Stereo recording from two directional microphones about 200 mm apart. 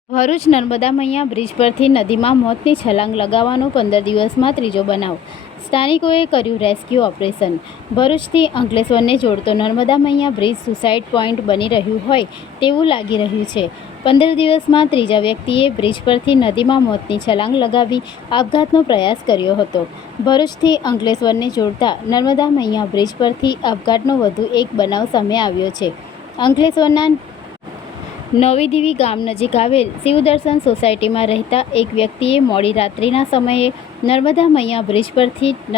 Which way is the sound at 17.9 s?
25° left (ahead or behind).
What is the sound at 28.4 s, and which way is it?
A woman's voice, 30° left (ahead or behind).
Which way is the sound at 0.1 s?
35° left (ahead or behind).